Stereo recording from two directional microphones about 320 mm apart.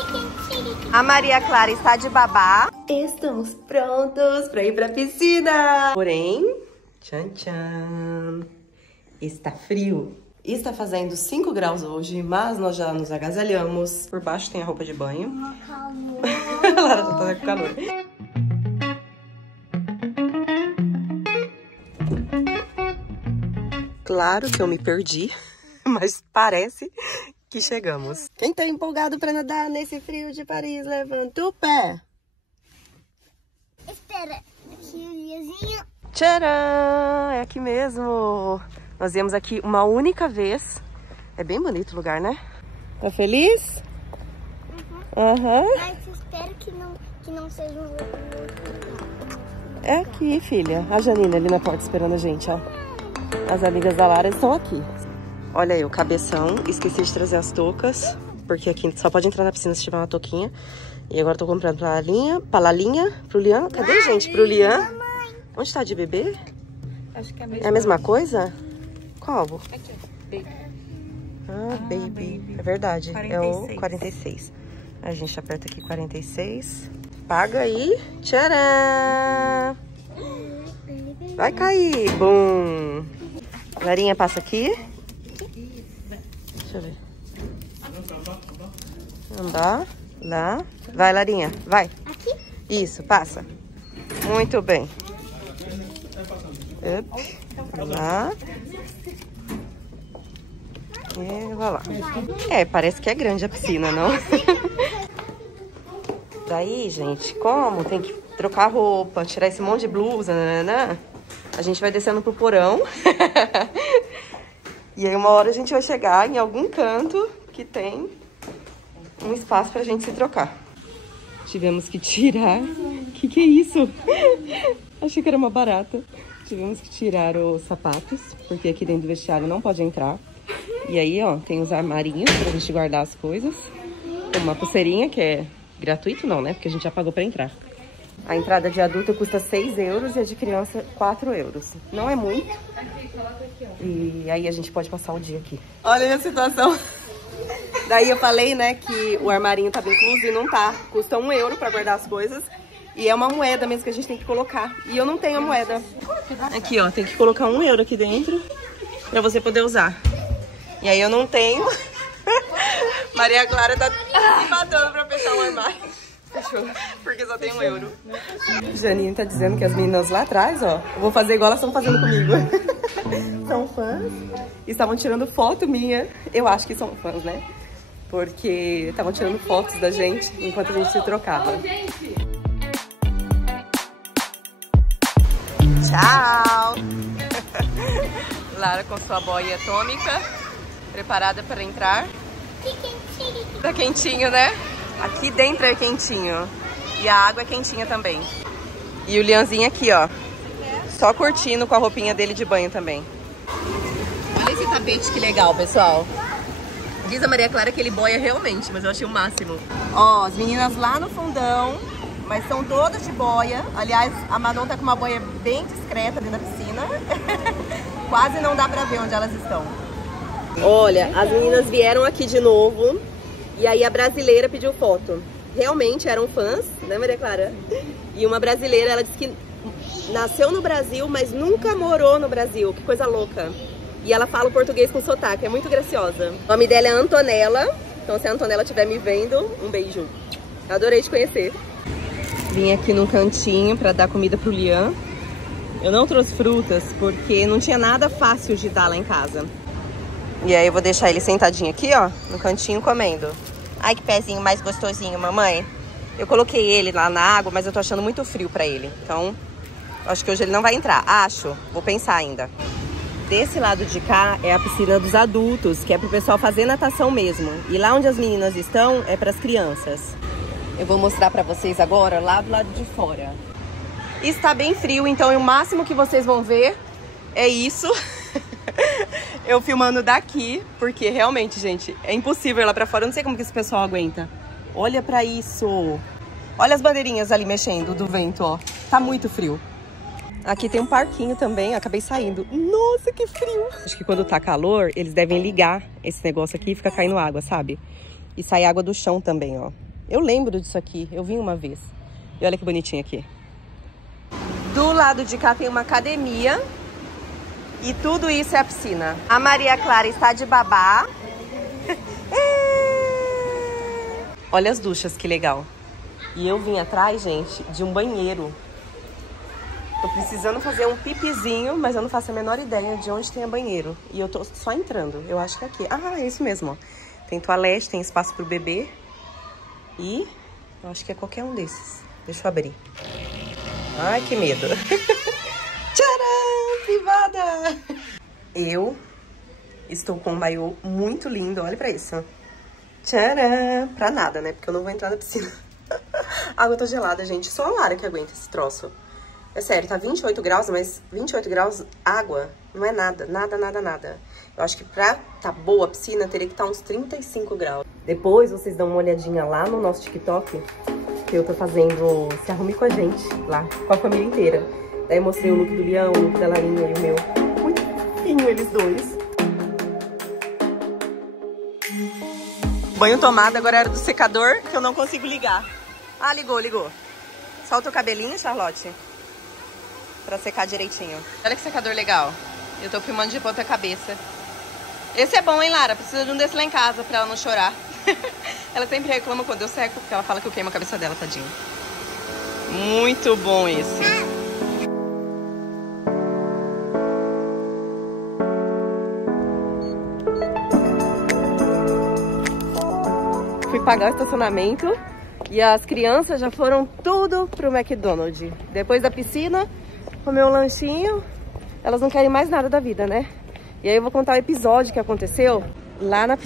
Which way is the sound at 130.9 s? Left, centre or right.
Centre.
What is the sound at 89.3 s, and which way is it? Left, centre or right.
Speech, centre.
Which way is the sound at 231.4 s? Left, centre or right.
Centre.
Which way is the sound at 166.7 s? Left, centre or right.
Centre.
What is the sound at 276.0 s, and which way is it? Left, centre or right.
Speech, centre.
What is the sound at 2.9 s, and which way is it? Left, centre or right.
Speech, centre.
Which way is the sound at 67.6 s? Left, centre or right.
Centre.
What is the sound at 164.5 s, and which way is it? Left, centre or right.
A woman's voice, centre.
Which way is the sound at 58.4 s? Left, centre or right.
Centre.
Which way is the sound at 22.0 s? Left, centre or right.
Centre.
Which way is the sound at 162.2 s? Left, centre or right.
Centre.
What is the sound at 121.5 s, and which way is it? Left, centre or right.
A woman's voice, centre.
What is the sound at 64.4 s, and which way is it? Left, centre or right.
Speech, centre.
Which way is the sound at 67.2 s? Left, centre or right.
Left.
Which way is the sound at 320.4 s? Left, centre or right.
Centre.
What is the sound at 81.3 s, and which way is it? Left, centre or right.
Speech, centre.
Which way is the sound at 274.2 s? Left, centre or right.
Centre.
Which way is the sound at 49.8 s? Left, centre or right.
Right.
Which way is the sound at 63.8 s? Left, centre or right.
Left.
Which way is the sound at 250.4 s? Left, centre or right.
Centre.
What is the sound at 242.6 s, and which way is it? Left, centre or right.
Speech, centre.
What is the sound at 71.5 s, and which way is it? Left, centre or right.
Speech, centre.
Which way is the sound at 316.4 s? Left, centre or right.
Centre.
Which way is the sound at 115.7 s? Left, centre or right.
Centre.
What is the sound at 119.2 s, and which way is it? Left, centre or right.
A woman's voice, centre.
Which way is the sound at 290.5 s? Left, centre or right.
Centre.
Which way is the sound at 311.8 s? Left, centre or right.
Centre.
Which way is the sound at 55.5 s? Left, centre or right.
Centre.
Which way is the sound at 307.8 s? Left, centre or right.
Centre.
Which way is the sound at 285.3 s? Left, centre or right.
Left.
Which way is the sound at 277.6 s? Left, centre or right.
Centre.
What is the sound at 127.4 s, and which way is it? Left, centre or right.
Speech, left.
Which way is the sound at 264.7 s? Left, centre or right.
Centre.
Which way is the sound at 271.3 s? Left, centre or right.
Centre.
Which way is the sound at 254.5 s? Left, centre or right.
Centre.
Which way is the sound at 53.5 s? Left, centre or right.
Right.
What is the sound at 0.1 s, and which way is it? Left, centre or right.
Speech, centre.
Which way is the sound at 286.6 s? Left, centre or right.
Centre.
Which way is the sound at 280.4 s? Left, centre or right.
Centre.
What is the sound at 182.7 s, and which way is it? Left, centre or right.
Music, centre.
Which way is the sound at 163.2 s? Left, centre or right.
Centre.